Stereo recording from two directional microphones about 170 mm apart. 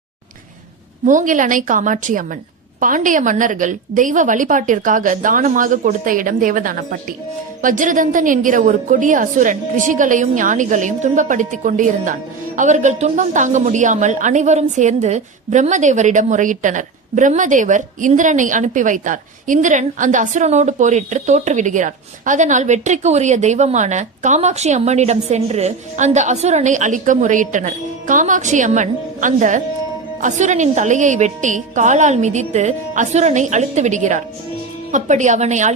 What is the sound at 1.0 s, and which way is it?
A woman's voice, 50° right (ahead or behind).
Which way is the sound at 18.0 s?
50° right (ahead or behind).